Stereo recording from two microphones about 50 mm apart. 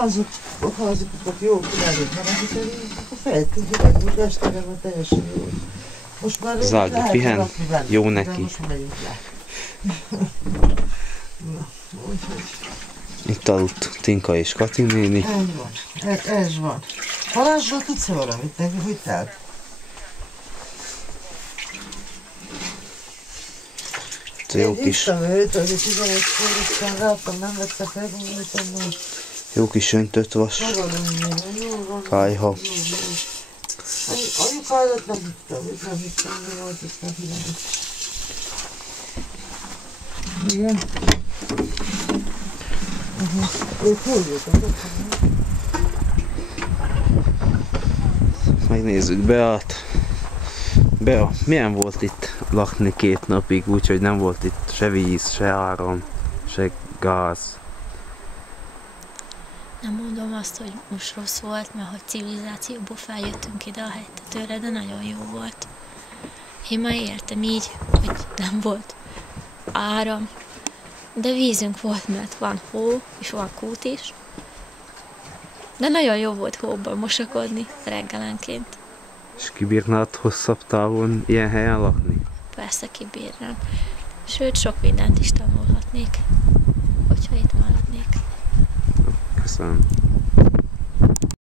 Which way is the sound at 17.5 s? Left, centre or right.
Centre.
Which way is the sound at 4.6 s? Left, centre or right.
Centre.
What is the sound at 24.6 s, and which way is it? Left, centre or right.
Speech, left.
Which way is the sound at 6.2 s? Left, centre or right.
Centre.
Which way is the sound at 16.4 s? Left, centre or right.
Centre.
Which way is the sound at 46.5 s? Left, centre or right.
Centre.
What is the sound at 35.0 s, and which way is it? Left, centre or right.
Speech, centre.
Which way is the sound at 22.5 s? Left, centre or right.
Right.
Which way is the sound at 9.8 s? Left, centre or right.
Centre.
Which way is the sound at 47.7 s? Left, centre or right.
Centre.